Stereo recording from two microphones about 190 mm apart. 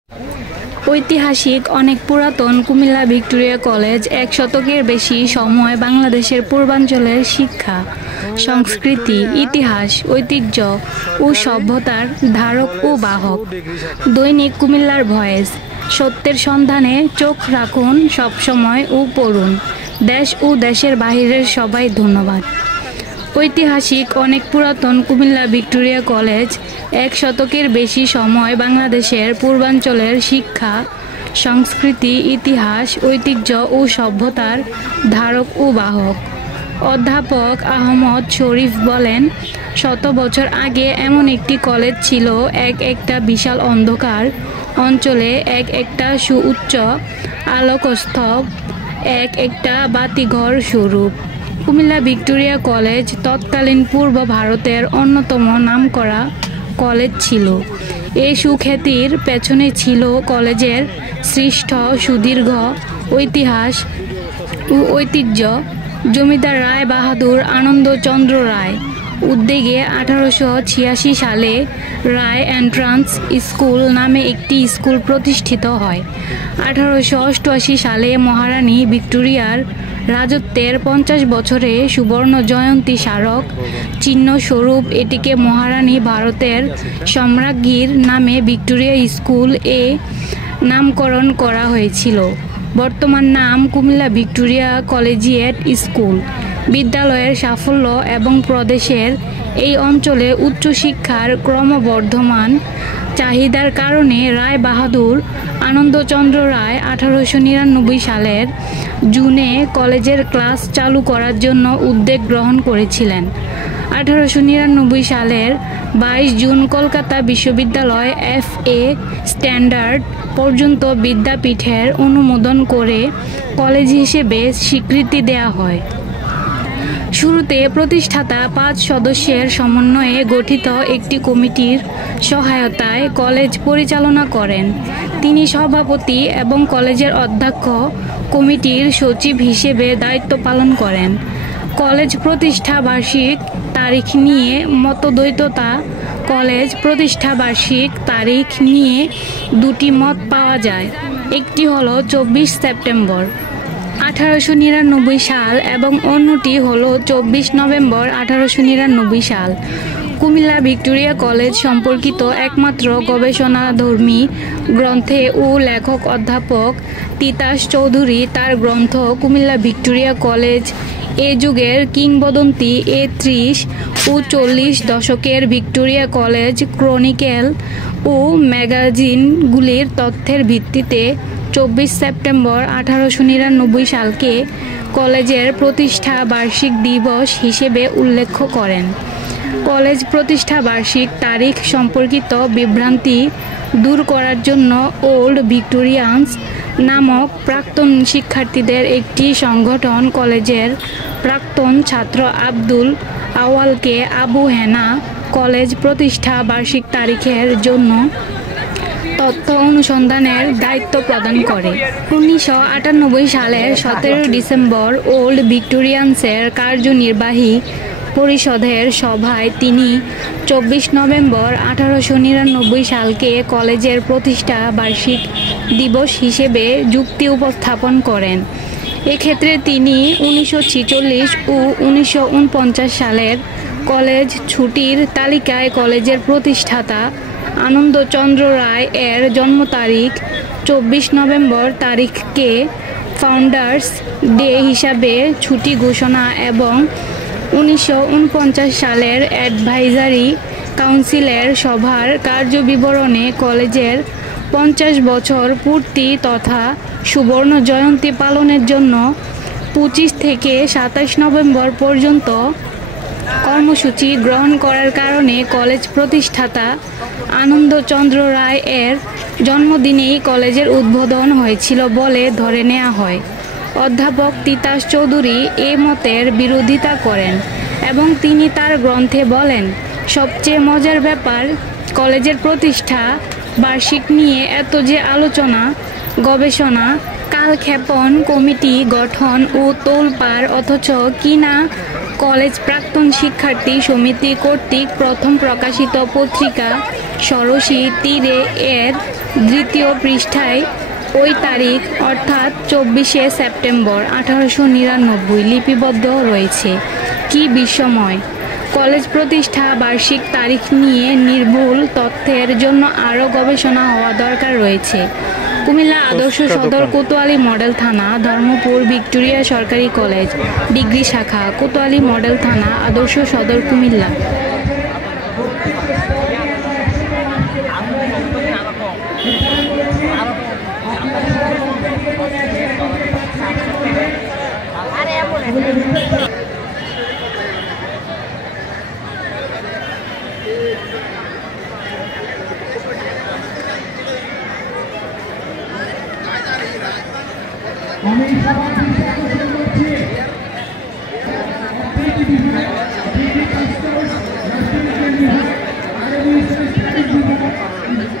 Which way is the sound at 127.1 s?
50° right (ahead or behind).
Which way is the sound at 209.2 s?
50° right (ahead or behind).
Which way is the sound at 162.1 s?
55° right (ahead or behind).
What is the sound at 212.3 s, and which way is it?
Speech, 50° right (ahead or behind).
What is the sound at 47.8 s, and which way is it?
Speech, 55° right (ahead or behind).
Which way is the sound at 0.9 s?
60° right (ahead or behind).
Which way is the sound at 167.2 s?
55° right (ahead or behind).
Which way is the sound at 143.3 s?
55° right (ahead or behind).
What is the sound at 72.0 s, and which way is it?
A woman's voice, 60° right (ahead or behind).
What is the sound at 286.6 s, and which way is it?
A woman's voice, 50° right (ahead or behind).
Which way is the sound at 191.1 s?
55° right (ahead or behind).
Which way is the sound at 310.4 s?
50° right (ahead or behind).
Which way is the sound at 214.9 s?
50° right (ahead or behind).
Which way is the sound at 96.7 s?
55° right (ahead or behind).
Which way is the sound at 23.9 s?
60° right (ahead or behind).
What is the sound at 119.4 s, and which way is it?
Speech, 55° right (ahead or behind).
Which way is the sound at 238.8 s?
50° right (ahead or behind).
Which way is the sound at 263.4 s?
45° right (ahead or behind).